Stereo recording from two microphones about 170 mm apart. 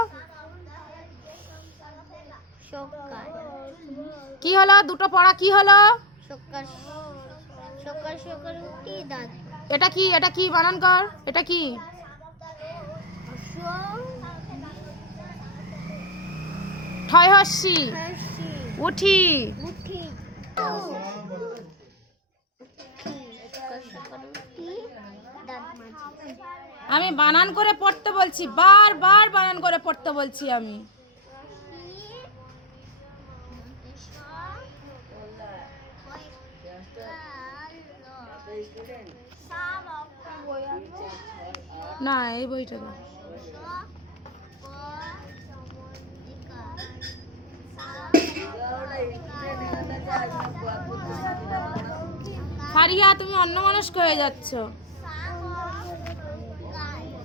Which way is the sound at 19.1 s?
10° left (ahead or behind).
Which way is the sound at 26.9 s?
30° left (ahead or behind).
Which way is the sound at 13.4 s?
10° right (ahead or behind).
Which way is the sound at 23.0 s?
75° right (ahead or behind).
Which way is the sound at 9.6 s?
25° left (ahead or behind).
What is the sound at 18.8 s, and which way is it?
Speech, 10° left (ahead or behind).